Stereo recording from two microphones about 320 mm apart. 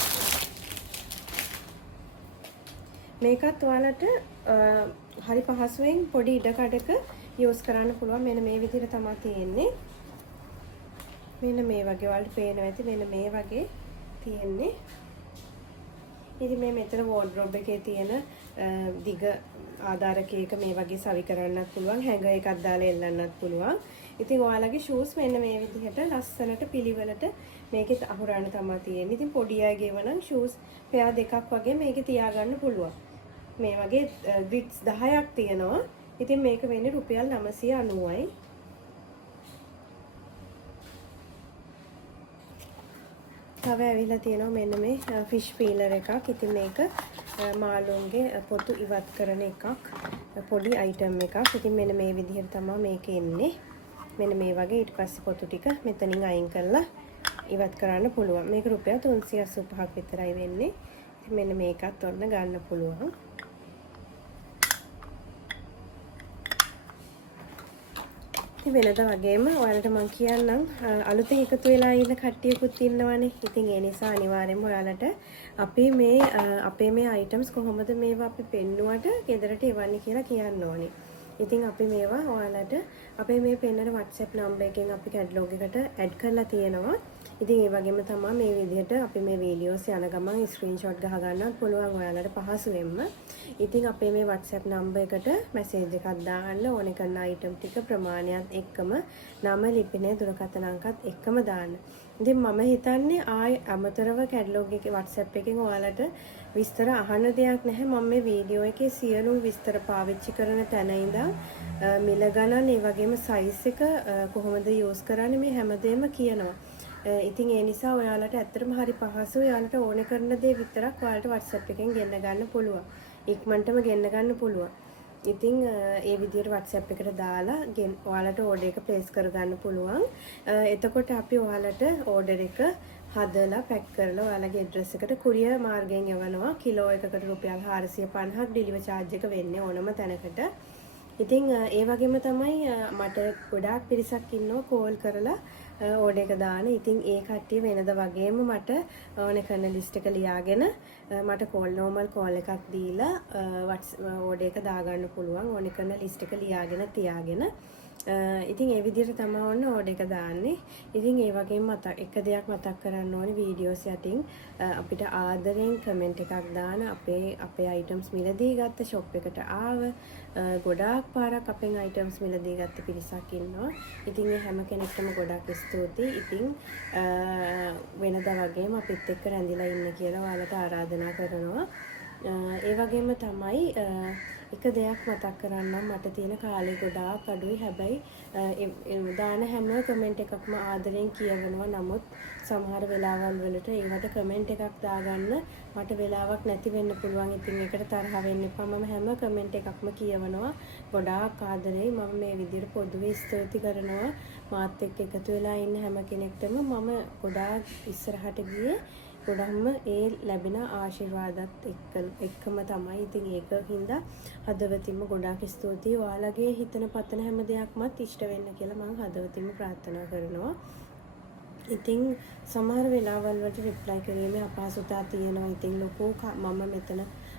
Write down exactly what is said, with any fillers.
මේකත් ඔයාලට හරි පහසුවෙන් පොඩි ඉඩකඩක යූස් කරන්න පුළුවන්. මෙන්න මේ විදිහට තමයි තියෙන්නේ. මෙන්න මේ වගේ ඔයාලට පේනවා ඇති. මෙන්න මේ වගේ තියෙන්නේ. ඉතින් මේ මෙතන වෝඩ්‍රොබ් එකේ තියෙන දිග ආධාරකයක මේ වගේ සවි කරන්නත් පුළුවන්. හැඟ එකක් දාලා එල්ලන්නත් පුළුවන්. ඉතින් ඔයාලගේ ෂූස් මෙන්න මේ විදිහට ලස්සනට පිළිවෙලට මේකේ අහුරන්න තමයි තියෙන්නේ. ඉතින් පොඩි අයගේ වනම් ෂූස් පෙයා දෙකක් වගේ මේකේ තියාගන්න පුළුවන්. මේ වගේ ග්‍රිඩ්ස් දහයක් තියෙනවා. ඉතින් මේක වෙන්නේ රුපියල් නවසිය අනූවයි. තව ඇවිල්ලා තියෙනවා මෙන්න මේ ෆිෂ් පීලර් එකක්. ඉතින් මේක මාළුන්ගේ පොතු ඉවත් කරන එකක්. පොඩි අයිටම් එකක්. ඉතින් මෙන්න මේ විදිහට තමයි මේක එන්නේ. මෙන්න මේ වගේ ඊට පස්සේ පොතු ටික මෙතනින් අයින් කරලා ඉවත් කරන්න පුළුවන්. මේක රුපියල් තුන්සිය අසූ පහක් විතරයි වෙන්නේ. ඉතින් මෙන්න මේකත් ඔන්න ගන්න පුළුවන්. ඉතින් වෙනද වගේම ඔයාලට මම කියන්නම් අලුතෙන් එකතු වෙලා ඉන්න කට්ටියකුත් ඉන්නවනේ. ඉතින් ඒ නිසා අනිවාර්යෙන්ම ඔයාලට අපි මේ අපේ මේ අයිටම්ස් කොහොමද මේවා අපි පෙන්නුවට ගෙදරට එවන්නේ කියලා කියන්න ඕනේ. ඉතින් අපි මේවා ඔයාලට අපේ මේ පෙන්නන WhatsApp නම්බර් එකෙන් අපි කැටලොග් එකට ඇඩ් කරලා තියෙනවා. ඉතින් ඒ වගේම තමයි මේ විදිහට අපි මේ වීඩියෝස් යන ගමන් ස්ක්‍රීන්ෂොට් ගහ ගන්නත් පුළුවන් ඔයාලට පහසුවෙන්ම. ඉතින් අපේ මේ WhatsApp නම්බර් එකට මැසේජ් එකක් දාන්න ඕනේ කරන අයිටම් ටික ප්‍රමාණයත් එක්කම නම ලිපිනේ දුරකථන අංකත් එක්කම දාන්න. ඉතින් මම හිතන්නේ ආය අමතරව කැටලොග් එකේ WhatsApp එකෙන් ඔයාලට විස්තර අහන්න දෙයක් නැහැ. මම මේ වීඩියෝ එකේ සියලු විස්තර පාවිච්චි කරන තැන ඉඳන් මිල ගණන් ඒ වගේම සයිස් එක කොහොමද යූස් කරන්නේ මේ හැමදේම කියනවා. ඉතින් ඒ නිසා ඔයාලට ඇත්තටම හරි පහසුයි. ඔයාලට ඕනේ කරන දේ විතරක් ඔයාලට WhatsApp එකෙන් ගෙන්න ගන්න පුළුවන්. ඉක්මනටම ගෙන්න ගන්න පුළුවන්. ඉතින් ඒ විදිහට WhatsApp එකට දාලා ඔයාලට ඕඩර් එක ප්ලේස් කරගන්න පුළුවන්. එතකොට අපි ඔයාලට ඕඩර් එක හදලා පැක් කරලා ඔයාලගේ ඇඩ්‍රස් එකට කුරියර් මාර්ගයෙන් යවනවා. කිලෝ එකකට රුපියල් හාරසිය පනහක් ඩෙලිවරි charge එක වෙන්නේ ඕනම තැනකට. ඉතින් ඒ වගේම තමයි මට ගොඩාක් පිරිසක් ඉන්නවා කෝල් කරලා ඕඩර් එක දාන. ඉතින් ඒ කට්ටිය වෙනද වගේම මට ඕනේ කරන ලිස්ට් එක ලියාගෙන මට කෝල් නෝමල් කෝල් එකක් දීලා ඕඩර් එක දාගන්න පුළුවන්. ඕනේ කරන ලිස්ට් එක ලියාගෙන තියාගෙන ඉතින් ඒ විදිහට තමයි ඔන්න ඕඩර් එක දාන්නේ. ඉතින් ඒ වගේම මතක් එක දෙයක් මතක් කරන්න ඕනේ වීඩියෝස් යටින් අපිට ආදරෙන් කමෙන්ට් එකක් දාන අපේ අපේ අයිටම්ස් මිලදී ගත්ත ෂොප් එකට ආව ගොඩාක් පාරක් අපෙන් අයිටම්ස් මිලදී ගත්ත පිරිසක් ඉන්නවා. ඉතින් මේ හැම කෙනෙක්ටම ගොඩක් ස්තුතියි. ඉතින් වෙනදා වගේම අපිත් එක්ක රැඳිලා ඉන්න කියලා ඔයාලට ආරාධනා කරනවා. ඒ වගේම තමයි එක දෙයක් මතක් කරන්නම් මට තියෙන කාලේ ගොඩාක් අඩුයි. හැබැයි දාන හැම කමෙන්ට් එකක්ම ආදරෙන් කියවනවා. නමුත් සමහර වෙලාවල් වලට ඒකට කමෙන්ට් එකක් දාගන්න මට වෙලාවක් නැති වෙන්න පුළුවන්. ඉතින් ඒකට තරහ වෙන්න එපා. මම හැම කමෙන්ට් එකක්ම කියවනවා. ගොඩාක් ආදරෙයි. මම මේ විදිහට පොදුවේ ස්තුති කරනවා මාත් එක්ක එකතු වෙලා ඉන්න හැම කෙනෙක්ටම. මම ගොඩාක් ඉස්සරහට ගියේ ගොඩක්ම ඒ ලැබෙන ආශිර්වාදත් එක්කම තමයි. ඉතින් ඒක හින්දා හදවතින්ම ගොඩාක් ස්තුතියි. ඔයාලගේ හිතන පතන හැම දෙයක්මත් ඉෂ්ට වෙන්න කියලා මම හදවතින්ම ප්‍රාර්ථනා කරනවා. ඉතින් සමහර වෙලාවල් වලට රිප්ලයි කිරීමේ අපහසුතාව තියෙනවා. ඉතින් ලොකෝ මම මෙතන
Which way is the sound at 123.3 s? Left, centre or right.
Right.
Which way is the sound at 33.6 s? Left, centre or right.
Right.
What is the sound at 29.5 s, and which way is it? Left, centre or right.
A woman's voice, right.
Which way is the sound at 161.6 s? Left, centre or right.
Right.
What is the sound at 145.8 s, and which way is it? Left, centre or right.
Speech, right.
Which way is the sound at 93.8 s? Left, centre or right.
Right.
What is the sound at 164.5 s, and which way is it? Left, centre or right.
A woman's voice, right.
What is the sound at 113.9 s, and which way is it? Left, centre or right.
A woman's voice, right.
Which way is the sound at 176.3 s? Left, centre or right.
Right.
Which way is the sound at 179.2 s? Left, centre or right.
Right.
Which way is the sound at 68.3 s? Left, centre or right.
Right.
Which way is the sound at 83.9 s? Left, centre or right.
Right.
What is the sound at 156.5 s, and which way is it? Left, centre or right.
Speech, right.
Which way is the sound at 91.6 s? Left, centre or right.
Right.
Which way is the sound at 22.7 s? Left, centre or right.
Right.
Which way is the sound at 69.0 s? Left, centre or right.
Right.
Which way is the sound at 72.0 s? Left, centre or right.
Right.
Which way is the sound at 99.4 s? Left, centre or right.
Right.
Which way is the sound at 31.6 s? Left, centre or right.
Right.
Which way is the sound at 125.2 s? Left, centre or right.
Right.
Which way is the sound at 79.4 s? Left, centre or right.
Right.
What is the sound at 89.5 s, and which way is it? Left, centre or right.
Speech, right.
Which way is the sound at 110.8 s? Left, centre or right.
Right.